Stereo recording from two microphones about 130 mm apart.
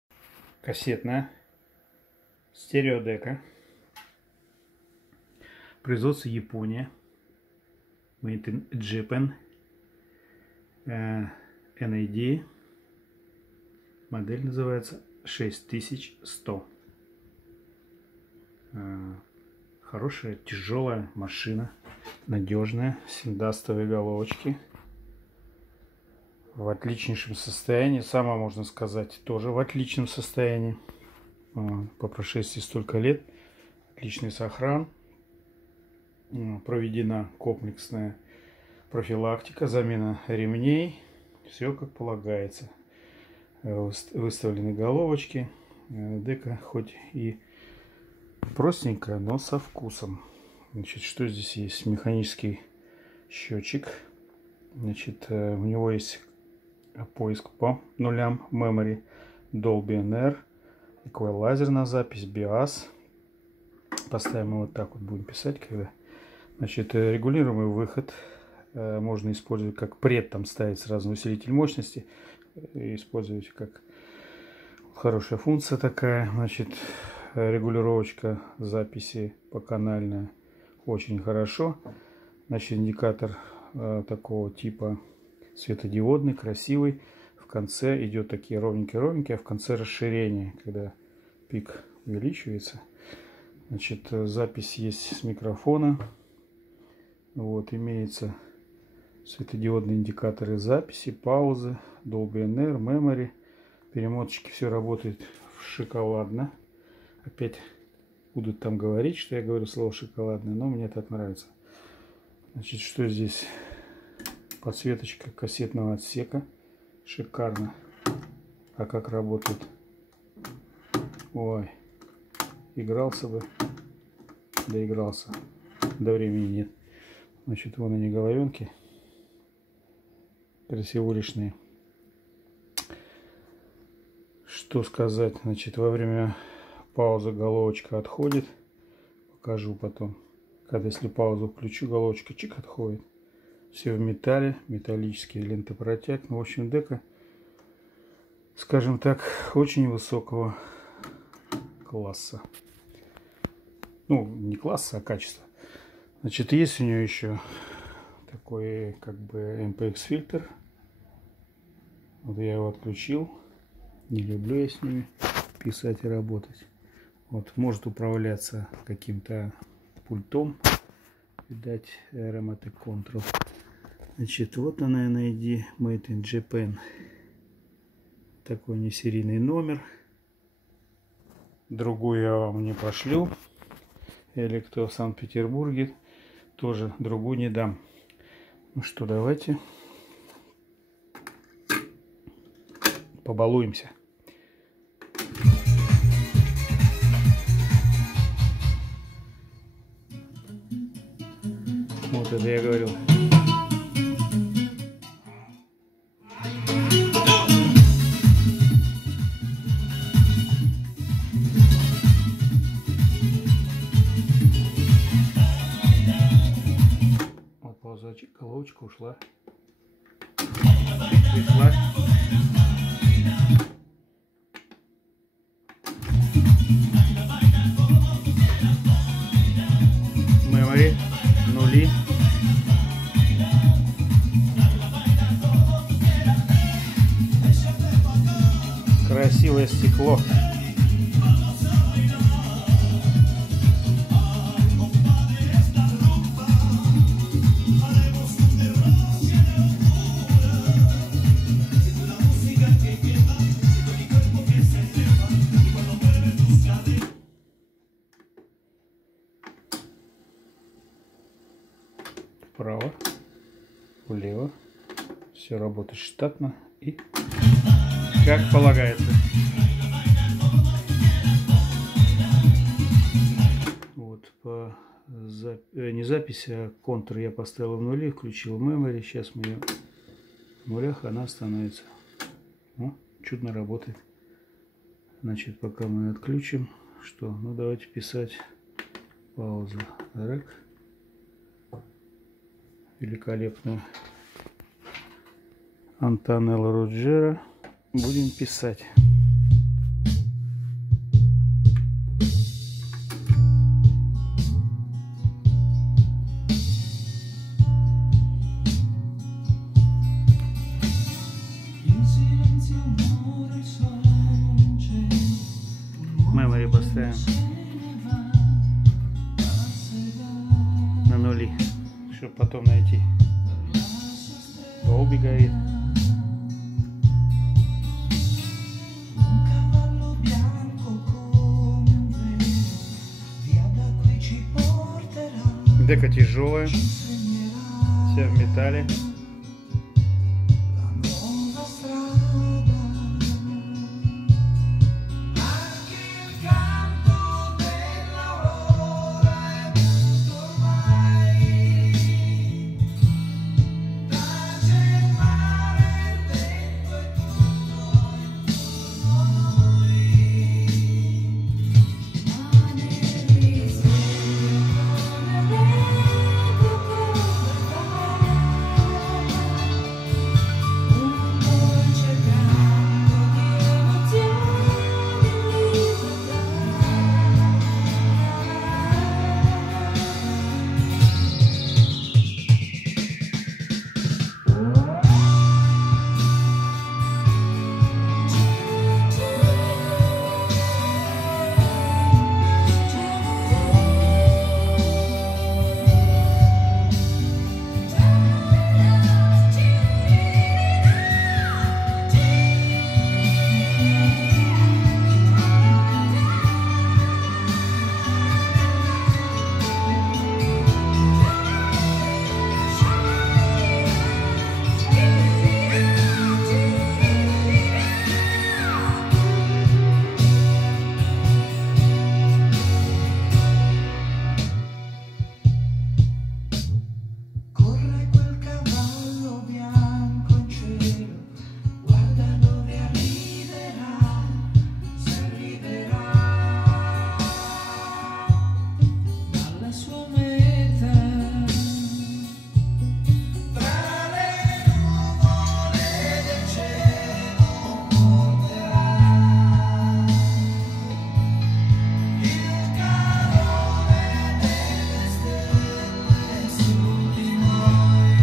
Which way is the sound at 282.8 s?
5° left (ahead or behind).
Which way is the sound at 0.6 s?
Centre (ahead or behind).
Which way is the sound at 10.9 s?
Centre (ahead or behind).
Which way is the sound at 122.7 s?
5° right (ahead or behind).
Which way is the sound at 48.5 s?
20° right (ahead or behind).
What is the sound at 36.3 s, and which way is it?
Speech, 5° right (ahead or behind).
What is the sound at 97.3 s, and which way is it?
Speech, 20° right (ahead or behind).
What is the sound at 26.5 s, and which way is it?
Speech, 5° right (ahead or behind).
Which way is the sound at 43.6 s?
Centre (ahead or behind).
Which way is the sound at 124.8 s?
10° right (ahead or behind).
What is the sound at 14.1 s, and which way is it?
Speech, 5° right (ahead or behind).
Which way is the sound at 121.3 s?
5° right (ahead or behind).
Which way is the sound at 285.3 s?
Centre (ahead or behind).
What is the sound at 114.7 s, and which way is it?
Speech, 15° right (ahead or behind).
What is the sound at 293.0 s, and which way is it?
Speech, centre (ahead or behind).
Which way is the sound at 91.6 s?
10° right (ahead or behind).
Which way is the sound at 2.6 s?
Centre (ahead or behind).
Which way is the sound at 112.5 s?
15° right (ahead or behind).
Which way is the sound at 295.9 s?
25° left (ahead or behind).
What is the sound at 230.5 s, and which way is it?
Music, 5° left (ahead or behind).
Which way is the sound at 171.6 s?
10° right (ahead or behind).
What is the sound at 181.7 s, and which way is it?
Speech, centre (ahead or behind).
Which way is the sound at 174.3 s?
15° right (ahead or behind).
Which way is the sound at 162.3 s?
10° right (ahead or behind).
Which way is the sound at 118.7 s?
5° right (ahead or behind).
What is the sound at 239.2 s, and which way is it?
Speech, 10° right (ahead or behind).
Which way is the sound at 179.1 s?
5° right (ahead or behind).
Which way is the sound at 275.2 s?
5° left (ahead or behind).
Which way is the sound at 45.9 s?
10° right (ahead or behind).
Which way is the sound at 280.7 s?
5° left (ahead or behind).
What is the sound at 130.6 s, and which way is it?
Speech, 5° right (ahead or behind).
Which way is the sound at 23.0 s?
10° right (ahead or behind).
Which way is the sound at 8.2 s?
Centre (ahead or behind).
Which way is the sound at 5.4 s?
Centre (ahead or behind).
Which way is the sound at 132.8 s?
15° right (ahead or behind).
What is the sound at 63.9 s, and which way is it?
Speech, 5° right (ahead or behind).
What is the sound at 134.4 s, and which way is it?
Speech, 10° right (ahead or behind).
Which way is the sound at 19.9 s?
5° right (ahead or behind).